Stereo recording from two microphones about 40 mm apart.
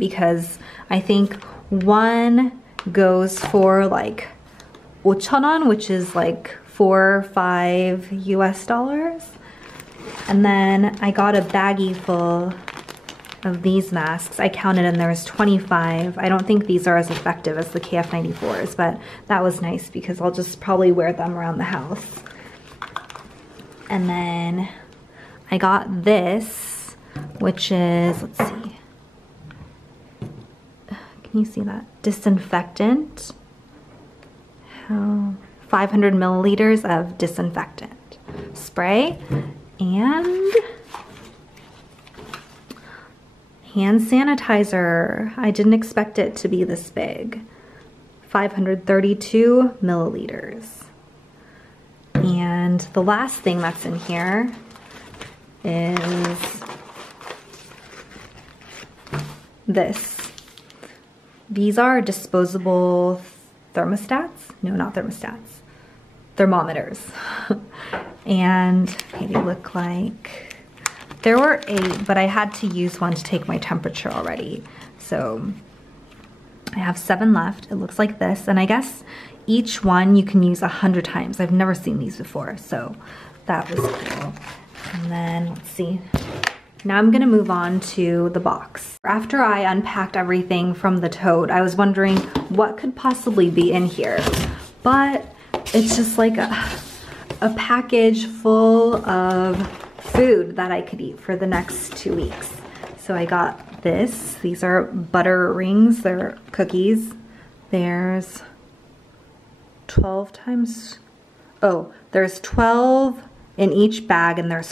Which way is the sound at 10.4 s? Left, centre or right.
Left.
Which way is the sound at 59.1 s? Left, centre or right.
Centre.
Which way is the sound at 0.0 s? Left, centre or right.
Centre.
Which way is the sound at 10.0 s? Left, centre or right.
Left.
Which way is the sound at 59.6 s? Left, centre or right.
Left.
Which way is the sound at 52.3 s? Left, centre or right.
Left.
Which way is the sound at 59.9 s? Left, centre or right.
Centre.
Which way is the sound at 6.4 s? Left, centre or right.
Centre.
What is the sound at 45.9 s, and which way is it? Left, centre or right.
Speech, centre.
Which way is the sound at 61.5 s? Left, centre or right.
Centre.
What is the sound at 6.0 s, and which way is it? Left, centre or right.
Speech, centre.